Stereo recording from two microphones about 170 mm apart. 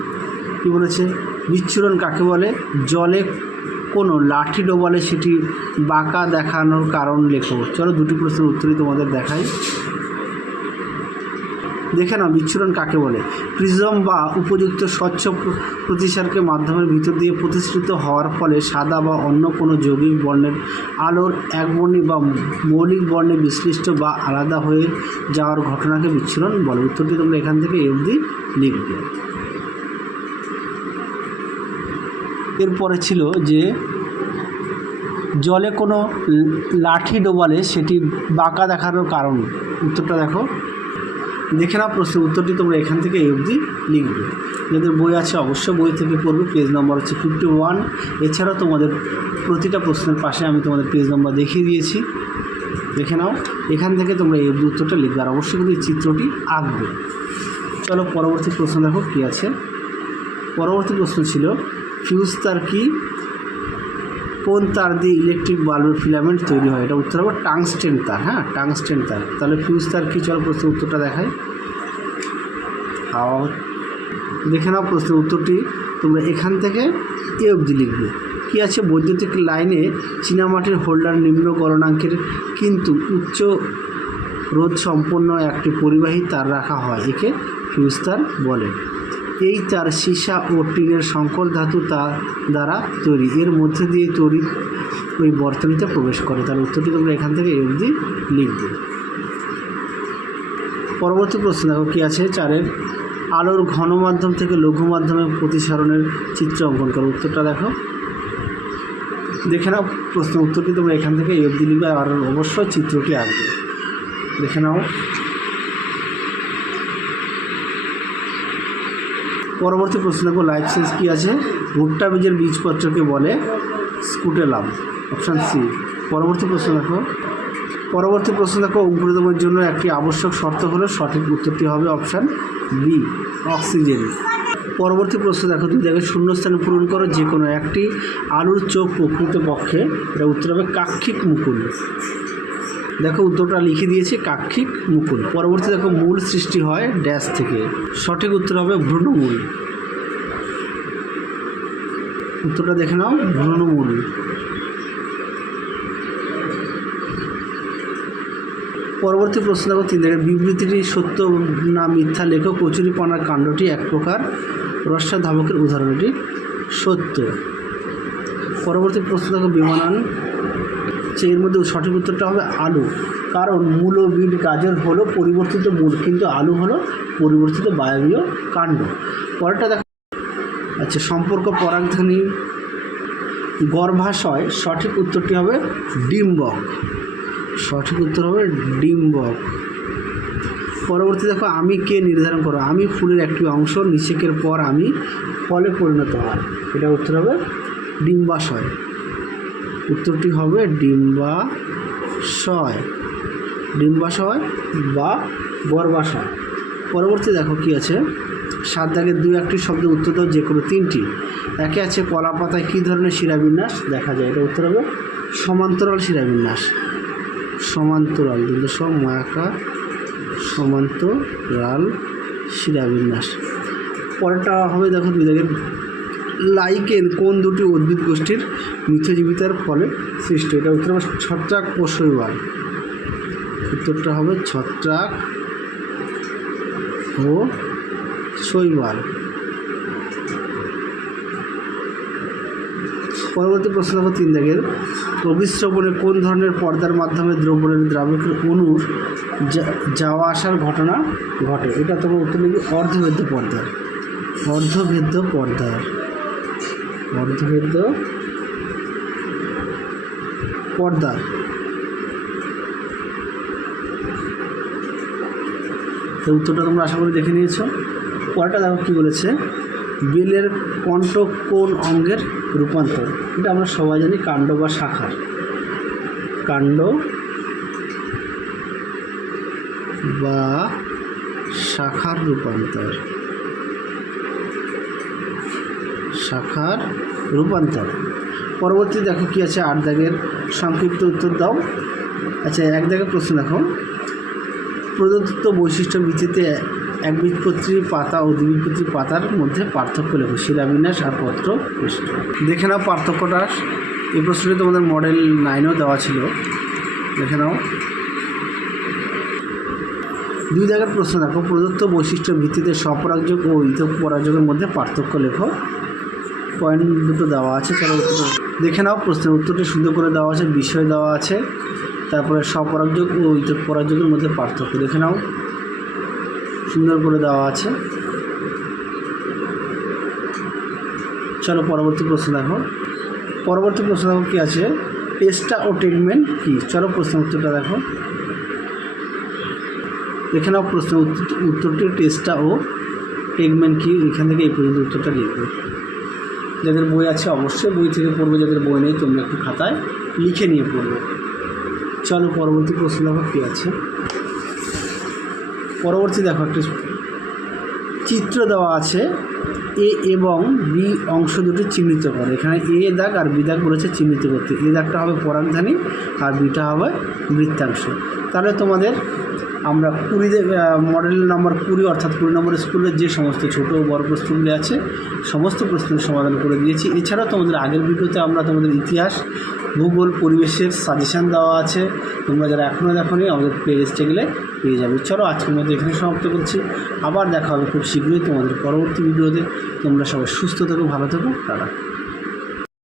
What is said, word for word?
কী বলেছে, বিচ্ছুরণ কাকে বলে? জলে কোনো লাঠি ডোবালে সেটি বাঁকা দেখানোর কারণ লেখো। চলো দুটি প্রশ্নের উত্তরই তোমাদের দেখাই। দেখে নাও বিচ্ছুরণ কাকে বলে। প্রিজম বা উপযুক্ত স্বচ্ছ প্রতিসারকে মাধ্যমের ভিতর দিয়ে প্রতিসৃত হওয়ার ফলে সাদা বা অন্য কোনো যৌগিক বর্ণের আলোর একবর্ণী বা মৌলিক বর্ণে বিশ্লিষ্ট বা আলাদা হয়ে যাওয়ার ঘটনাকে বিচ্ছুরণ বলে। উত্তরটি তোমরা এখান থেকে এই অবধি লিখবে। এরপরে ছিল যে জলে কোনো লাঠি ডোবালে সেটি বাঁকা দেখানোর কারণ। উত্তরটা দেখো, দেখে নাও প্রশ্নের উত্তরটি তোমরা এখান থেকে এই অবধি লিখবে। যাদের বই আছে অবশ্যই বই থেকে পড়বে। পেজ নম্বর হচ্ছে ফিফটি ওয়ান। এছাড়াও তোমাদের প্রতিটা প্রশ্নের পাশে আমি তোমাদের পেজ নম্বর দেখিয়ে দিয়েছি, দেখে নাও। এখান থেকে তোমরা এই অবধি উত্তরটা লিখবে আর অবশ্যই কিন্তু এই চিত্রটি আঁকবে। চলো পরবর্তী প্রশ্ন দেখো কী আছে। পরবর্তী প্রশ্ন ছিল ফিউজ তার কি? কোন তার দিয়ে ইলেকট্রিক বাল্বের ফিলামেন্ট তৈরি হয়? এটা উত্তর হবে টাংস্টেন তার। হ্যাঁ, টাংস্টেন তার। তাহলে ফিউজ তার কী? চলো প্রশ্নের উত্তরটা দেখাই। হাওয়া। দেখে নাও প্রশ্নের উত্তরটি তোমরা এখান থেকে এ অবধি লিখবে। কী আছে? বৈদ্যুতিক লাইনে চীনামাটির হোল্ডার নিম্ন গলনাঙ্কের কিন্তু উচ্চ রোধ সম্পন্ন একটি পরিবাহী তার রাখা হয়, একে ফিউজ তার বলে। এই তার সীসা ও টিনের সংকর ধাতু তার দ্বারা তৈরি, এর মধ্যে দিয়ে তৈরি ওই বর্তনীতে প্রবেশ করে। তার উত্তরটি তোমরা এখান থেকে এই অবধি লিখবে। পরবর্তী প্রশ্ন দেখো কী আছে। চারের আলোর ঘন মাধ্যম থেকে লঘু মাধ্যমে প্রতিসরণের চিত্র অঙ্কন করো। উত্তরটা দেখো, দেখে নাও প্রশ্ন উত্তরটি তোমরা এখান থেকে এই অবধি লিখবে আর অবশ্যই চিত্রটি আঁকবে। দেখে নাও। পরবর্তী প্রশ্ন দেখো লাইফ সাইজ কী আছে। ভুট্টা বীজের বীজপত্রকে বলে স্কুটেলাম, অপশান সি। পরবর্তী প্রশ্ন দেখো পরবর্তী প্রশ্ন দেখো অঙ্কুরোদ্গমের জন্য একটি আবশ্যক শর্ত হলো, সঠিক উত্তরটি হবে অপশান বি, অক্সিজেন। পরবর্তী প্রশ্ন দেখো দুই জায়গায় শূন্যস্থানে পূরণ করো যে কোনো একটি আলুর চোখ প্রকৃতপক্ষে। এটা উত্তর হবে কাক্ষিক মুকুল। দেখো উত্তরটা লিখে দিয়েছে কাক্ষিক মুকুল। পরবর্তী দেখো মূল সৃষ্টি হয় ড্যাশ থেকে। সঠিক উত্তর হবে ভ্রূণমূল। উত্তরটা দেখে নাও, ভ্রূণমূল। পরবর্তী প্রশ্ন দেখো তিন জায়গায় বিবৃতিটি সত্য না মিথ্যা লেখো। কচুরিপানার কাণ্ডটি এক প্রকার রস্যা ধাবকের উদাহরণ, এটি সত্য। পরবর্তী প্রশ্ন দেখো বিমানান, এর মধ্যে সঠিক উত্তরটা হবে আলু, কারণ মূল ও বিট গাজর হলো পরিবর্তিত মূল, কিন্তু আলু হলো পরিবর্তিত বায়বীয় কাণ্ড। পরেরটা দেখো আচ্ছা সম্পর্ক পরাগধানী গর্ভাশয়। সঠিক উত্তরটি হবে ডিম্বক। সঠিক উত্তর হবে ডিম্বক। পরবর্তী দেখো আমি কে নির্ধারণ করো। আমি ফুলের একটি অংশ, নিষেকের পর আমি ফলে পরিণত হয়, এটা উত্তর হবে ডিম্বাশয়। উত্তরটি হবে ডিম্বাশয়, ডিম্বাশয় বা গর্ভাশয়। পরবর্তী দেখো কি আছে, সাত দাগের দুই একটি শব্দ উত্তর দাও যে কোনো তিনটি। একে আছে কলা পাতায় কী ধরনের শিরাবিন্যাস দেখা যায়, এটা উত্তর হবে সমান্তরাল শিরাবিন্যাস, সমান্তরাল কিন্তু সময়াকার সমান্তরাল শিরাবিন্যাস। পরেরটা হবে দেখো দুই দাগের, লাইকেন কোন দুটি উদ্ভিদ গোষ্ঠীর মিথজীবিতার ফলে সৃষ্ট, এটা উত্তর হবে ছত্রাক ও শৈবাল, উত্তরটা হবে ছত্রাক ও শৈবাল। পরবর্তী প্রশ্ন দেখো তিন দাগের, অভিস্রবণে কোন ধরনের পর্দার মাধ্যমে দ্রবণের দ্রাবকের অণুর যাওয়া আসার ঘটনা ঘটে, এটা তোমার উত্তর লিখবে অর্ধভেদ্য পর্দার, অর্ধভেদ্য পর্দার, অর্ধভেদ্য পর্দার। তো উত্তরটা তোমরা আশা করি দেখে নিয়েছো। পরেরটা দেখো কী বলেছে, বেলের কণ্ঠ কোন অঙ্গের রূপান্তর, এটা আমরা সবাই জানি কাণ্ড বা শাখার, কাণ্ড বা শাখার রূপান্তর, শাখার রূপান্তর। পরবর্তী দেখো কি আছে আট দাগের, সংক্ষিপ্ত উত্তর দাও। আচ্ছা এক দাগের প্রশ্ন দেখো, প্রদত্ত বৈশিষ্ট্য ভিত্তিতে একবীজপত্রী পাতা ও দ্বিবীজপত্রী পাতার মধ্যে পার্থক্য লেখো, শিরাবিন্যাস আর পত্র পৃষ্ঠ। দেখে নাও পার্থক্যটা, এই প্রশ্নটি তোমাদের মডেল নাইনেও দেওয়া ছিল, দেখে নাও। দুই দাগের প্রশ্ন দেখো, প্রদত্ত বৈশিষ্ট্য ভিত্তিতে স্বপরাগযোগ ও ইতপরাগযোগের মধ্যে পার্থক্য লেখো, পয়েন্ট দুটো দেওয়া আছে, চলো দেখে নাও। প্রশ্নের উত্তরটি সুন্দর করে দেওয়া আছে, বিষয় দেওয়া আছে, তারপরে স্বপরাগযোগ ও ইতপরাগযোগের মধ্যে পার্থক্য দেখে নাও, সুন্দর করে দেওয়া আছে। চলো পরবর্তী প্রশ্ন দেখো, পরবর্তী প্রশ্ন দেখো কী আছে, পেস্টা ও টেগমেন্ট কী, চলো প্রশ্নের উত্তরটা দেখো, দেখে নাও। প্রশ্নের উত্তরটি টেস্টা ও টেগমেন্ট কী, এখান থেকে এই পর্যন্ত উত্তরটা লিখবে। যাদের বই আছে অবশ্যই বই থেকে পড়বে, যাদের বই নেই তোমরা একটু খাতায় লিখে নিয়ে পড়বে। চলো পরবর্তী প্রশ্ন দেখো কী আছে, পরবর্তী দেখো একটা চিত্র দেওয়া আছে, এ এবং বি অংশ দুটি চিহ্নিত করে, এখানে এ দাগ আর বি দাগ বলেছে চিহ্নিত করতে, এ দাগটা হবে পরাগধানী আর বিটা হবে বৃত্তাংশ। তাহলে তোমাদের আমরা কুড়ি মডেল নাম্বার কুড়ি অর্থাৎ কুড়ি নম্বর স্কুলের যে সমস্ত ছোটো ও বড় প্রশ্নগুলি আছে সমস্ত প্রশ্নের সমাধান করে দিয়েছি। এছাড়াও তোমাদের আগের ভিডিওতে আমরা তোমাদের ইতিহাস, ভূগোল, পরিবেশের সাজেশান দেওয়া আছে, তোমরা যারা এখনও দেখোনি আমাদের প্লেলিস্টে গেলে পেয়ে যাবে। চলো আজকের মধ্যে এখানে সমাপ্ত করছি, আবার দেখা হবে খুব শীঘ্রই তোমাদের পরবর্তী ভিডিওতে। তোমরা সবাই সুস্থ থেকো, ভালো থেকো, টাটা।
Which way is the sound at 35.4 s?
30° right (ahead or behind).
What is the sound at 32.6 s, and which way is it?
A man's voice, 25° right (ahead or behind).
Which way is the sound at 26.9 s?
15° right (ahead or behind).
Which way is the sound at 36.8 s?
25° right (ahead or behind).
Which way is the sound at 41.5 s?
5° right (ahead or behind).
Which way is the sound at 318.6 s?
5° right (ahead or behind).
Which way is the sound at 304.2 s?
10° right (ahead or behind).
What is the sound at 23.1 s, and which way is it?
A man's voice, 20° right (ahead or behind).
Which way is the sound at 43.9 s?
Centre (ahead or behind).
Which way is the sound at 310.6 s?
25° right (ahead or behind).